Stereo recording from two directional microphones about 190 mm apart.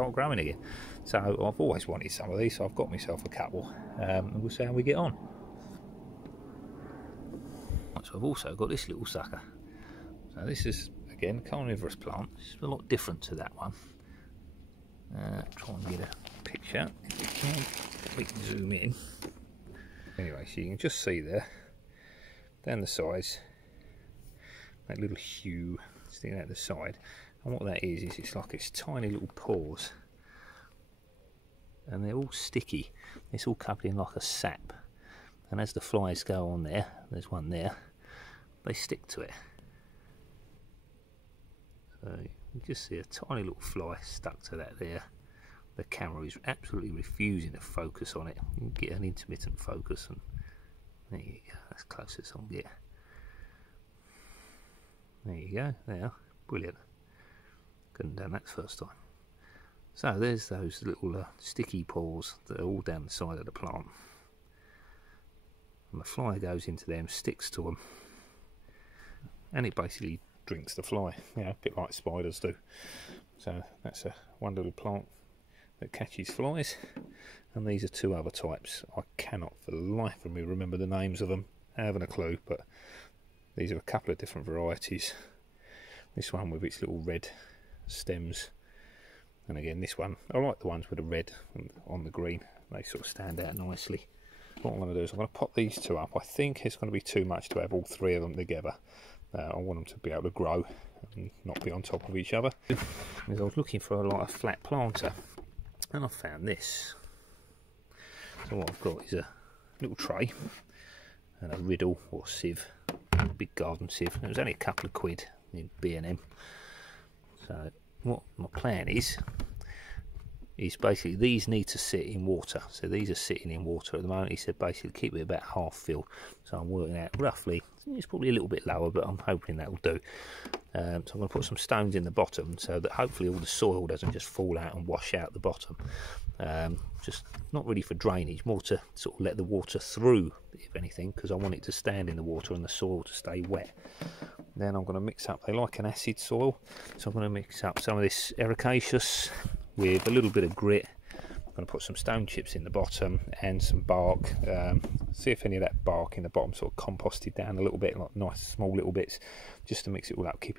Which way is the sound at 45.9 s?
Centre (ahead or behind).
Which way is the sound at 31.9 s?
Centre (ahead or behind).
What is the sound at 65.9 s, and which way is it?
Speech, 5° right (ahead or behind).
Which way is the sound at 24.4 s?
5° right (ahead or behind).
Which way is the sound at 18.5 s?
25° right (ahead or behind).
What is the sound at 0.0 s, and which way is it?
Speech, 5° left (ahead or behind).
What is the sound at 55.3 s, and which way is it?
Speech, 5° right (ahead or behind).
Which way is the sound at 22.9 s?
5° right (ahead or behind).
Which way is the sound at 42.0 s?
5° right (ahead or behind).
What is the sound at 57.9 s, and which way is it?
Speech, 5° right (ahead or behind).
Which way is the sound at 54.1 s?
10° right (ahead or behind).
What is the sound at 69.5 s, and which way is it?
Speech, 5° right (ahead or behind).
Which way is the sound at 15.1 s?
Centre (ahead or behind).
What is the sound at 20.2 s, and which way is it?
Speech, 5° right (ahead or behind).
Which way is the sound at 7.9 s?
Centre (ahead or behind).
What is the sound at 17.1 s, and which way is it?
Speech, 40° right (ahead or behind).